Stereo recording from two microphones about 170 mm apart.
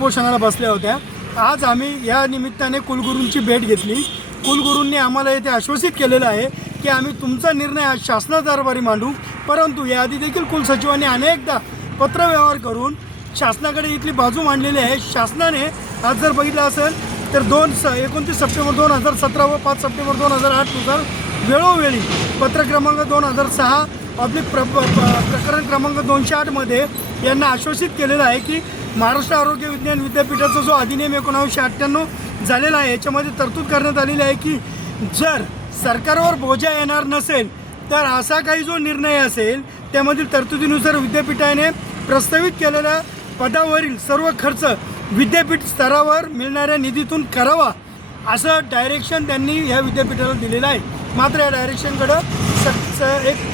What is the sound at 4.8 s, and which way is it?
Speech, 25° left (ahead or behind).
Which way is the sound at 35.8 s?
30° left (ahead or behind).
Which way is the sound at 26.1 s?
25° left (ahead or behind).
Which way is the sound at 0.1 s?
25° left (ahead or behind).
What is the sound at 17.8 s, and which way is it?
Speech, 30° left (ahead or behind).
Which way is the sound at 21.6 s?
20° left (ahead or behind).